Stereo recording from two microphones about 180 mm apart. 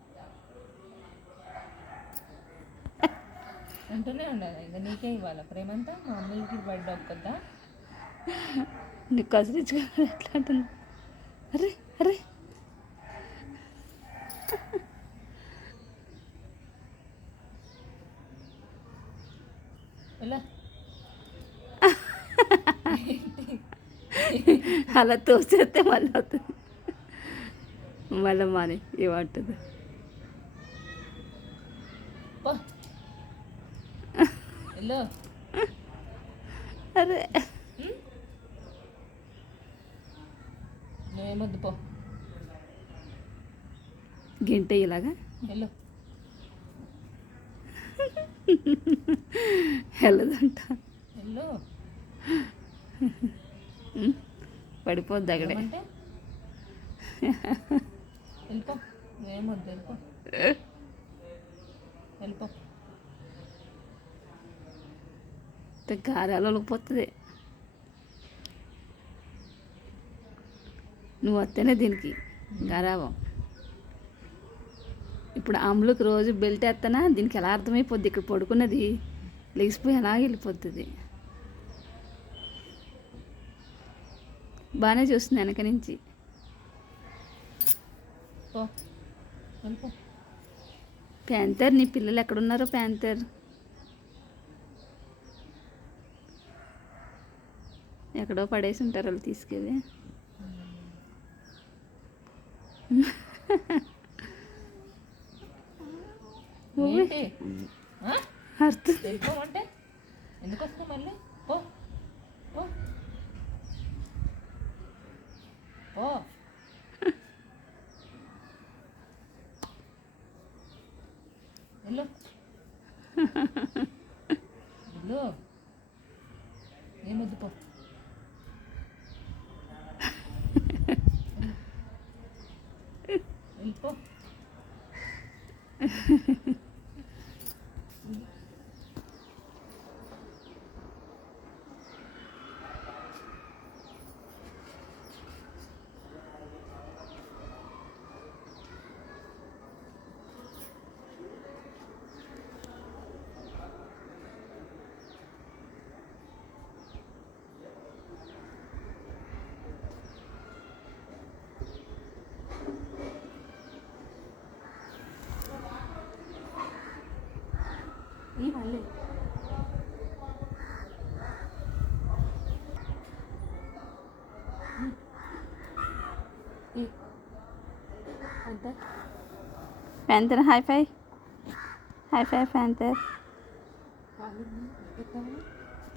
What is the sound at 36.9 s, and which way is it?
Speech, 15° left (ahead or behind).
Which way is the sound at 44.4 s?
20° left (ahead or behind).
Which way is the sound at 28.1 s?
10° left (ahead or behind).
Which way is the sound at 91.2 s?
20° left (ahead or behind).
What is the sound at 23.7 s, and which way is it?
Speech, 15° left (ahead or behind).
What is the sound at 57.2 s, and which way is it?
A woman's voice, 20° left (ahead or behind).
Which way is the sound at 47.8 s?
15° left (ahead or behind).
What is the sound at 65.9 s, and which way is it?
A woman's voice, 20° left (ahead or behind).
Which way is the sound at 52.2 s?
10° left (ahead or behind).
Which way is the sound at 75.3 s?
20° left (ahead or behind).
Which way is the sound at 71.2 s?
15° left (ahead or behind).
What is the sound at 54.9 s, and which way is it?
A woman's voice, 15° left (ahead or behind).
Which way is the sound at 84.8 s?
20° left (ahead or behind).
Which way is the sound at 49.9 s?
15° left (ahead or behind).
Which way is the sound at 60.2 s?
20° left (ahead or behind).